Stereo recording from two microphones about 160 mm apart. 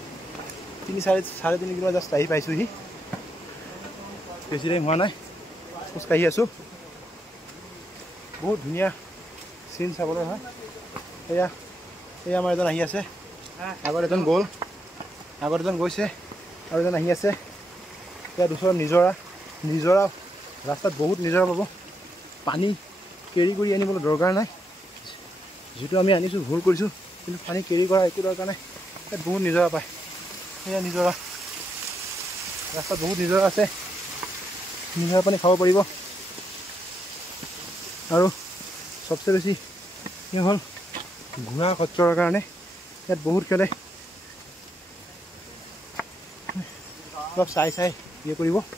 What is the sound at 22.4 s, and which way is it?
Speech, 30° left (ahead or behind).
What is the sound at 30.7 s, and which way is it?
Speech, centre (ahead or behind).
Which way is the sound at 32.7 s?
15° right (ahead or behind).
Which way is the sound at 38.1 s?
20° left (ahead or behind).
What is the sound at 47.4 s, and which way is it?
Speech, 15° left (ahead or behind).